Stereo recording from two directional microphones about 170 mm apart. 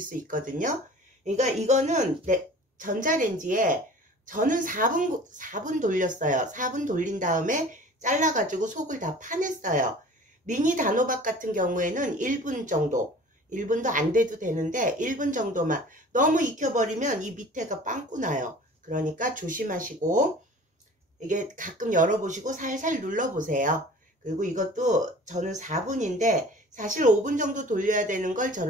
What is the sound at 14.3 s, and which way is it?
Speech, 50° right (ahead or behind).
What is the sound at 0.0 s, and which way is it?
Speech, 55° right (ahead or behind).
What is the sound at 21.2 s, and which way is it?
Speech, 50° right (ahead or behind).